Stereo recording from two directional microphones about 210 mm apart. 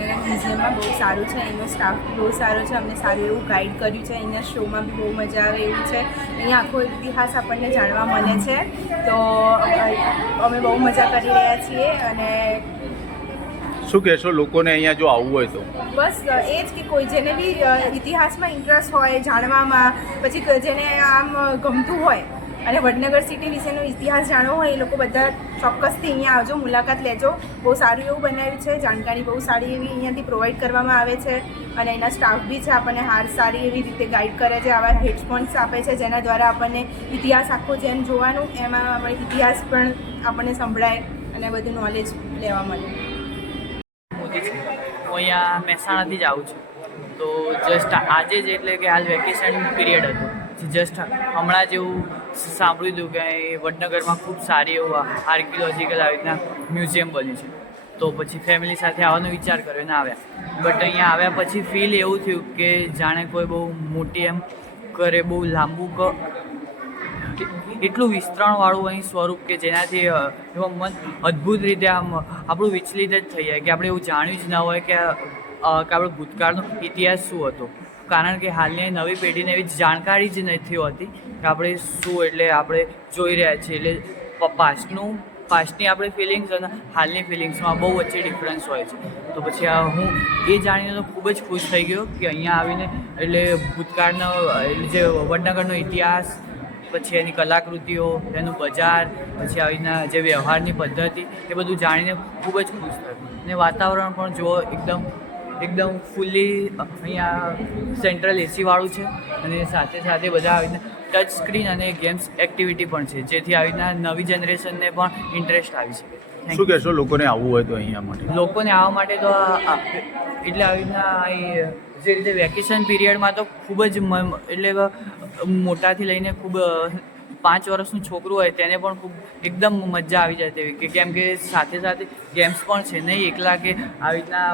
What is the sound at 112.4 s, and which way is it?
A man's voice, 30° left (ahead or behind).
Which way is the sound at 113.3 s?
30° left (ahead or behind).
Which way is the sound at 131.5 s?
25° left (ahead or behind).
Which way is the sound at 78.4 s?
30° left (ahead or behind).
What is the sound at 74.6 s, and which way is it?
A man's voice, 30° left (ahead or behind).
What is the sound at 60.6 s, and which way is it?
A man's voice, 30° left (ahead or behind).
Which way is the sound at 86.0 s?
30° left (ahead or behind).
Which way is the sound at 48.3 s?
30° left (ahead or behind).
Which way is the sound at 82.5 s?
25° left (ahead or behind).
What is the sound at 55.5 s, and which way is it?
A man's voice, 35° left (ahead or behind).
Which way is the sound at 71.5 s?
30° left (ahead or behind).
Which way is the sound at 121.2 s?
35° left (ahead or behind).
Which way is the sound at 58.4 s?
30° left (ahead or behind).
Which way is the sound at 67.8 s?
30° left (ahead or behind).